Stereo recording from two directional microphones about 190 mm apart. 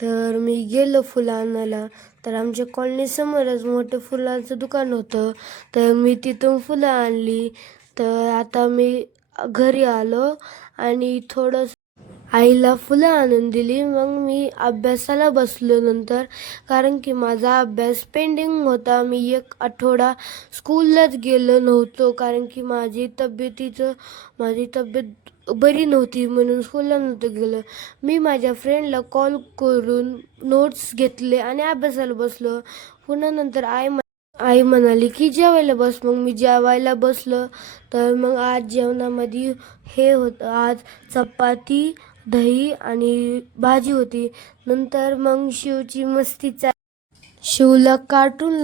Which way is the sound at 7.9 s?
35° right (ahead or behind).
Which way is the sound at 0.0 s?
10° right (ahead or behind).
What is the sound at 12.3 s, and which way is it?
Speech, 45° right (ahead or behind).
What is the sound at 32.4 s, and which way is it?
A woman's voice, 45° right (ahead or behind).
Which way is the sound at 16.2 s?
45° right (ahead or behind).